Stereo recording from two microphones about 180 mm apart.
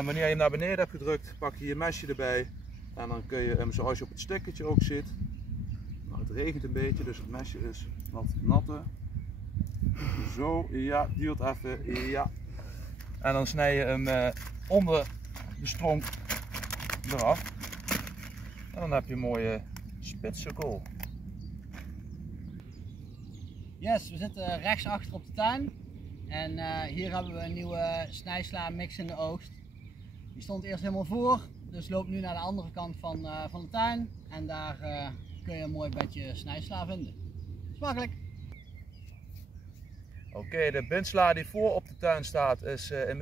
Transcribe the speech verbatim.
Wanneer je hem naar beneden hebt gedrukt, pak je je mesje erbij en dan kun je hem, zoals je op het stickertje ook ziet, nou, het regent een beetje, dus het mesje is wat natte. Zo, ja, duwt even, ja. En dan snij je hem eh, onder de stronk eraf. En dan heb je een mooie spitse kool. Yes, we zitten rechtsachter op de tuin. En uh, hier hebben we een nieuwe snijsla mix in de oogst. Die stond eerst helemaal voor, dus loop nu naar de andere kant van, uh, van de tuin. En daar uh, kun je een mooi bedje snijsla vinden. Smakelijk! Oké, okay, de bindsla die voor op de tuin staat is uh, in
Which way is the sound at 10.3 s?
20° left (ahead or behind).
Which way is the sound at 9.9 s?
10° left (ahead or behind).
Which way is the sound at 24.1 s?
15° left (ahead or behind).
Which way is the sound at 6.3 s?
25° left (ahead or behind).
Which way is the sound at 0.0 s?
5° left (ahead or behind).